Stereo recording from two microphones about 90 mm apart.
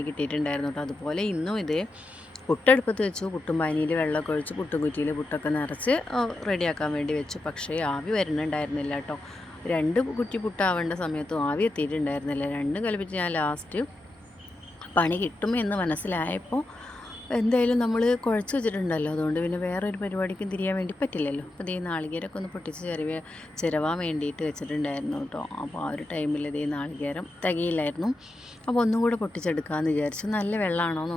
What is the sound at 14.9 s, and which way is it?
Speech, 20° left (ahead or behind).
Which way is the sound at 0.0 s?
15° left (ahead or behind).